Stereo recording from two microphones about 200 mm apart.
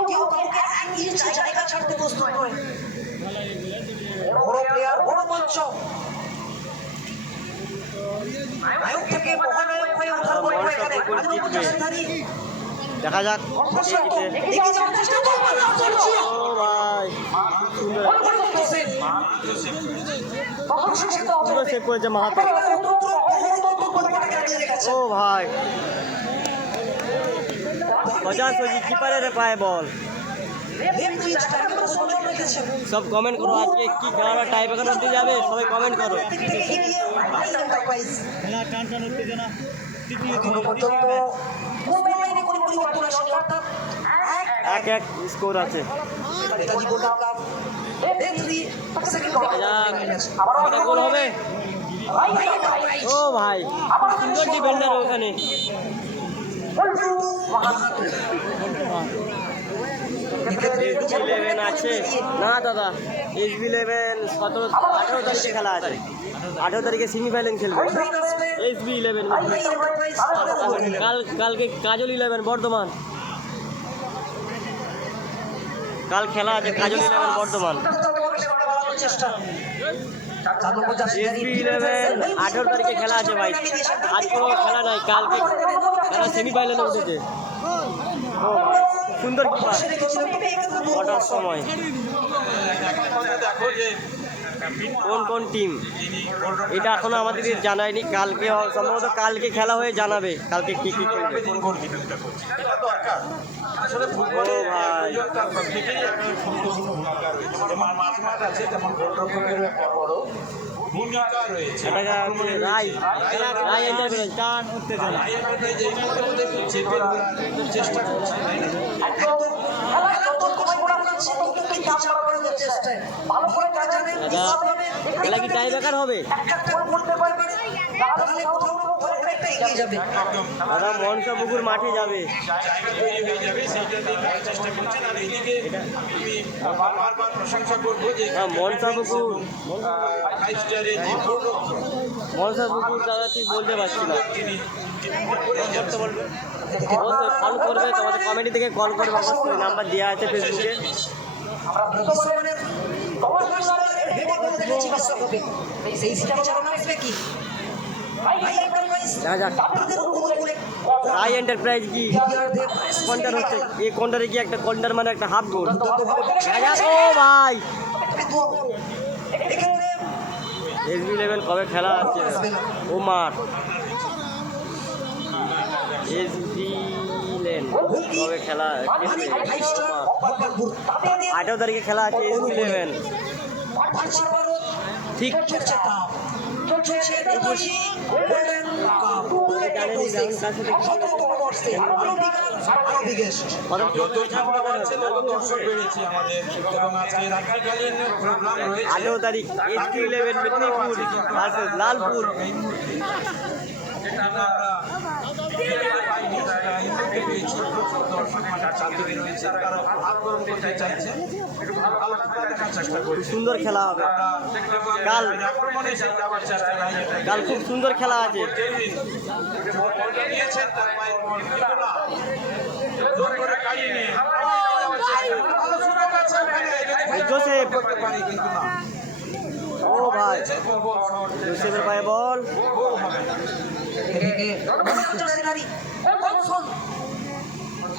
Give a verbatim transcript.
কেউ কাউকে ইঞ্চি জায়গা ছাড়তে প্রস্তুত নয়। বড় প্লেয়ার, বড় মঞ্চ, নায়ক থেকে মহানায়ক হয়ে ওঠার গল্প এখানে। দেখা যাক সেভ করেছে মাহাতো। ও ভাই পঞ্চাশ কিপারের পায়ে বল। সব কমেন্ট করো আজকে কি খেলাটা টাই ব্রেকার অবধি যাবে, সবাই কমেন্ট করো। এক এক স্কোর আছে। গোল হবে। ও ভাই সুন্দর ডিফেন্ডার ওখানে। ইলেভেন আছে না দাদা, এস বি ইলেভেন সতেরো আঠেরো তারিখে খেলা আছে। আঠেরো তারিখে সেমিফাইনাল খেলবে এস বি ইলেভেন। কাল কালকে কাজল ইলেভেন বর্ধমান, কাল খেলা আছে কাজল eleven Bardhaman. S B eleven আঠেরো তারিখে খেলা আছে ভাই, আজ কোনো খেলা নাই, কালকে তারা সেমিফাইনালে উঠেছে। সুন্দর কিপার কটার সময় কোন কোন টিম এটা এখনো আমাদের জানায়নি, কালকে সম্ভবত কালকে খেলা হয়ে জানাবে কালকে কি কি খেলবে। কি টাই ব্রেকার হবে? দাদা মনসা পুকুর মাঠে যাবে। মনসা পুকুর মনসা পুকুর দাদা ঠিক বলতে পারছি না, কল করবে তোমাদের কমেডি থেকে কল করবে, অবশ্যই নাম্বার দেওয়া আছে ফেসবুকে। রাই এন্টারপ্রাইজ কি কন্টার হচ্ছে, এই কন্টারে কি একটা কন্টার মানে একটা হাফ গোল। ও ভাই এস বি ইলেভেন কবে খেলা আছে? ও মাঠ এস বি ইলেভেন কবে খেলা? আঠারো তারিখে খেলা আছে এস বি ইলেভেন। ঠিক আঠারো তারিখ S B eleven Medinipur Lalpur. সুন্দর খেলা হবে কাল, কাল খুব সুন্দর খেলা আছে। জোসেফ ও ভাই জোসেফের পায়ে বল।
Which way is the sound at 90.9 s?
5° left (ahead or behind).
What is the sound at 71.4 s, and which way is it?
Speech, 25° left (ahead or behind).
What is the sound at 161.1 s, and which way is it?
A man's voice, 5° left (ahead or behind).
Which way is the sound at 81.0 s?
Centre (ahead or behind).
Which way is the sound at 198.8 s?
10° right (ahead or behind).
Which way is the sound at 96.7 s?
5° left (ahead or behind).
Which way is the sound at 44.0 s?
55° right (ahead or behind).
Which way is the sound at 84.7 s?
25° left (ahead or behind).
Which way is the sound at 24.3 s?
40° right (ahead or behind).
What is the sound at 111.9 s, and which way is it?
A man's voice, 10° left (ahead or behind).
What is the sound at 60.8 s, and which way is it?
A man's voice, 5° left (ahead or behind).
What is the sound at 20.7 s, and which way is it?
Speech, 25° right (ahead or behind).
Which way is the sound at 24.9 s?
15° left (ahead or behind).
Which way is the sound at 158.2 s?
35° right (ahead or behind).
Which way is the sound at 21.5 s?
20° left (ahead or behind).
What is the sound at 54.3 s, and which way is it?
A man's voice, 30° left (ahead or behind).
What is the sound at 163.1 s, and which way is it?
A man's voice, 15° left (ahead or behind).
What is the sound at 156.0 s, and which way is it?
Speech, 35° right (ahead or behind).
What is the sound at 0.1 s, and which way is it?
Gargling, 45° left (ahead or behind).